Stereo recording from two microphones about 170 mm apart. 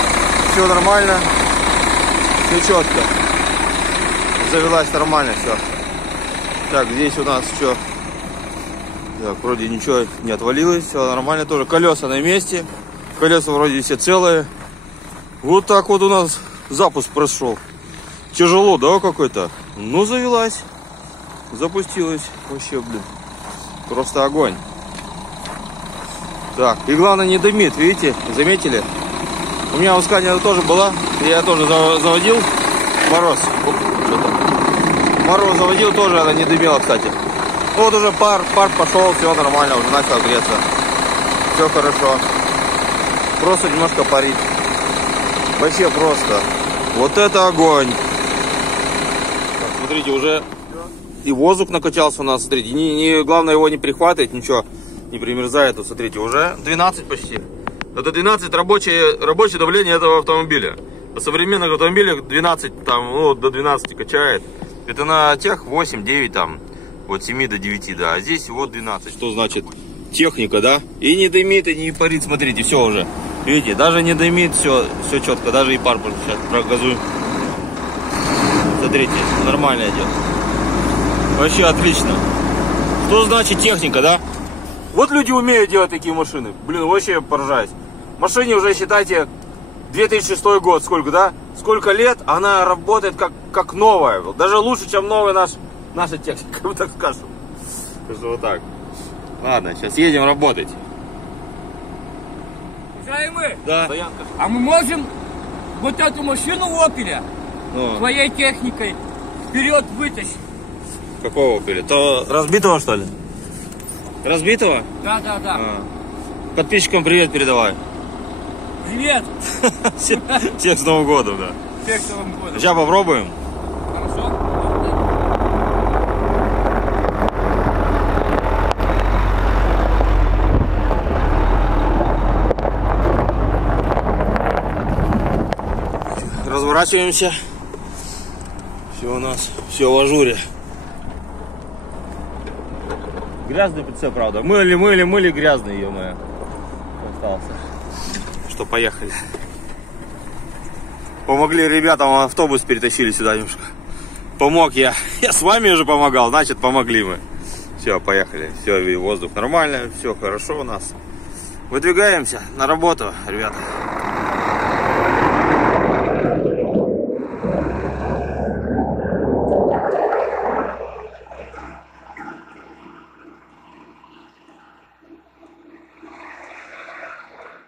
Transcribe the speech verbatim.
Все нормально. Все четко. Завелась нормально все. Так, здесь у нас что? Так, вроде ничего не отвалилось. Все нормально тоже. Колеса на месте. Колеса вроде все целые. Вот так вот у нас запуск прошел. Тяжело, да, какой-то? Ну, завелась. Запустилась. Вообще, блин. Просто огонь. Так, и главное не дымит, видите? Заметили? У меня у Скания тоже была. Я тоже заводил. Мороз. Оп, Мороз заводил, тоже она не дымела, кстати. Вот уже пар, пар пошел, все нормально, уже начал греться. Все хорошо. Просто немножко парит. Вообще просто. Вот это огонь. Так, смотрите, уже и воздух накачался у нас, смотрите. Не, не, главное его не прихватывать, ничего не примерзает. Вот смотрите, уже двенадцать почти. Это двенадцать рабочее, рабочее давление этого автомобиля. На современных автомобилях двенадцать, там, ну, до двенадцати качает. Это на тех восемь-девять, там, от семи до девяти, да. А здесь вот двенадцать. Что значит техника, да? И не дымит, и не парит, смотрите, все уже. Видите, даже не дымит, все, все четко, даже и пар. Сейчас прогазуем. Смотрите, нормально идет. Вообще отлично. Что значит техника, да? Вот люди умеют делать такие машины. Блин, вообще поражаюсь. Машине уже, считайте, две тысячи шестой год, сколько, да? Сколько лет она работает как, как новая. Даже лучше, чем новая наш, наша техника, мы так скажем. Вот так. Ладно, сейчас едем работать. Уважаемые, да. А мы можем вот эту машину Опеля ну. своей техникой вперед вытащить? Какого Опеля? То разбитого, что ли? Разбитого? Да, да, да. А. Подписчикам привет передавай. Привет. Всех с Новым годом, да. Всех с Новым годом. Сейчас попробуем. Хорошо. Разворачиваемся. Все у нас, все в ажуре. Грязный прицеп, правда. Мыли, мыли, мыли, грязный, ё-моё. Остался. Что, поехали. Помогли ребятам, автобус перетащили сюда немножко. Помог я. Я с вами уже помогал, значит, помогли мы. Все, поехали. Все, воздух нормально, все хорошо у нас. Выдвигаемся на работу, ребята.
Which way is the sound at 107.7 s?
85° right.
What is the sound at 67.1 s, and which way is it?
Speech, 20° right (ahead or behind).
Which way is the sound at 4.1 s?
75° right (ahead or behind).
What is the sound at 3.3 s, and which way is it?
Vehicle, 50° right (ahead or behind).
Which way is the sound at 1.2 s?
85° right.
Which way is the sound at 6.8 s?
25° right (ahead or behind).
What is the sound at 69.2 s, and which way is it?
Speech, 55° right (ahead or behind).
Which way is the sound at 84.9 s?
5° right (ahead or behind).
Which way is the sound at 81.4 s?
35° right (ahead or behind).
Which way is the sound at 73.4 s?
35° right (ahead or behind).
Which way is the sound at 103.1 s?
60° right (ahead or behind).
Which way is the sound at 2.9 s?
55° right (ahead or behind).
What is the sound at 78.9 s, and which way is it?
Speech, 40° right (ahead or behind).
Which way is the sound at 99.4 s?
90° right.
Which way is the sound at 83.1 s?
45° right (ahead or behind).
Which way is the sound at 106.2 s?
25° right (ahead or behind).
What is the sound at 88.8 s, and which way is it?
Speech, 5° right (ahead or behind).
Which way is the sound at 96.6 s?
10° right (ahead or behind).